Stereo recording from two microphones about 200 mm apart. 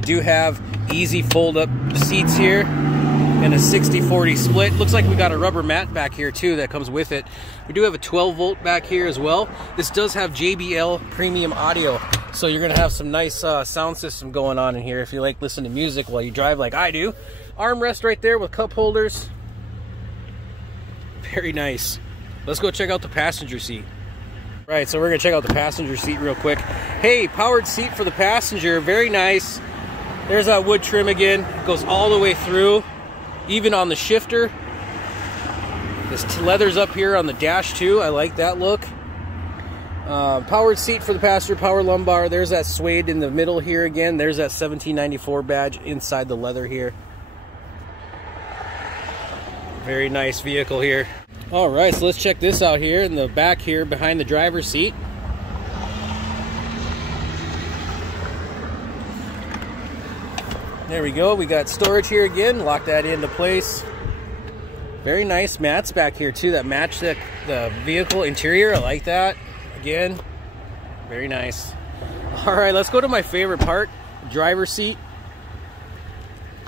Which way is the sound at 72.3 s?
15° right (ahead or behind).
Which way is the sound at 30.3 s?
10° left (ahead or behind).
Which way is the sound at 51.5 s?
30° right (ahead or behind).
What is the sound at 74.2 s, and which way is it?
Speech, 20° right (ahead or behind).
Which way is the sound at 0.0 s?
15° left (ahead or behind).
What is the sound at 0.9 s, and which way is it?
Speech, centre (ahead or behind).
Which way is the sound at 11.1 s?
20° right (ahead or behind).